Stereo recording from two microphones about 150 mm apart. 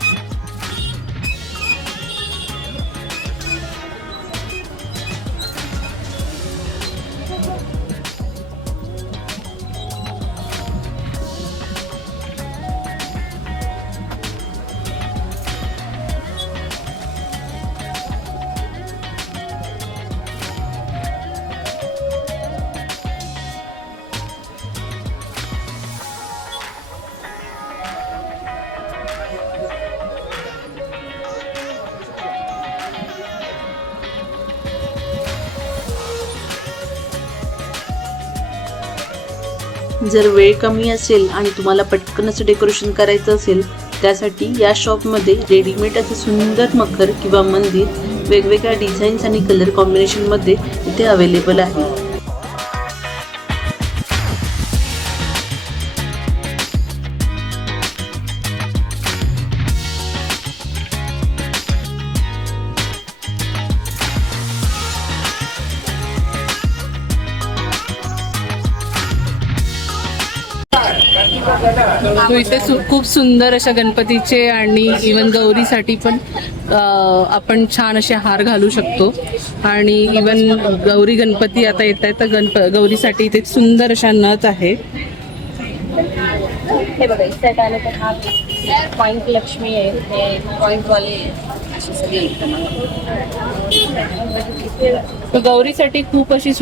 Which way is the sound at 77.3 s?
85° left.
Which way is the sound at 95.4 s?
45° right (ahead or behind).